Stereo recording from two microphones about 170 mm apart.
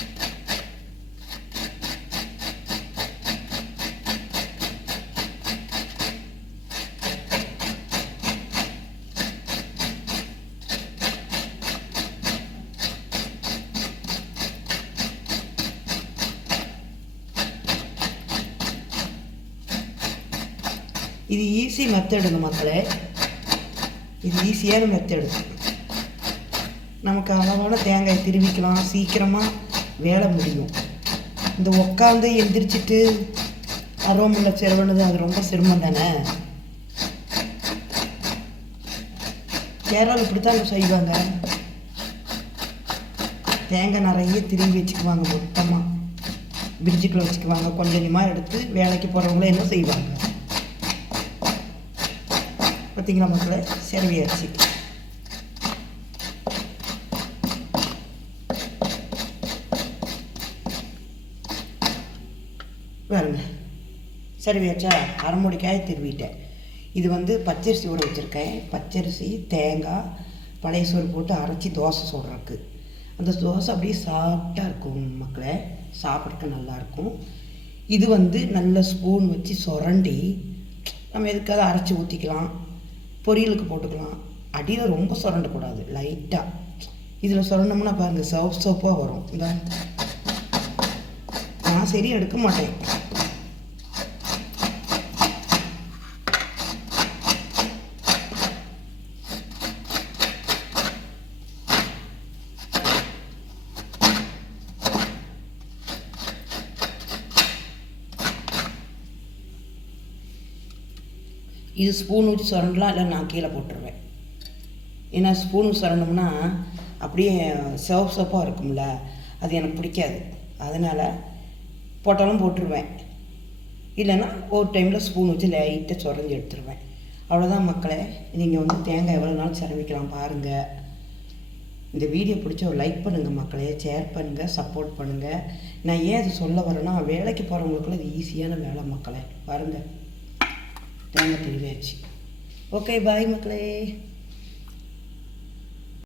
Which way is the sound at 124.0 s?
45° right (ahead or behind).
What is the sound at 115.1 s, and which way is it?
Speech, 50° right (ahead or behind).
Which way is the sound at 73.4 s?
60° right (ahead or behind).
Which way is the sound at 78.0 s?
70° right (ahead or behind).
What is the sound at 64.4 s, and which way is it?
Speech, 45° right (ahead or behind).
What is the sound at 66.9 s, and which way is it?
A woman's voice, 60° right (ahead or behind).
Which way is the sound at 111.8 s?
45° right (ahead or behind).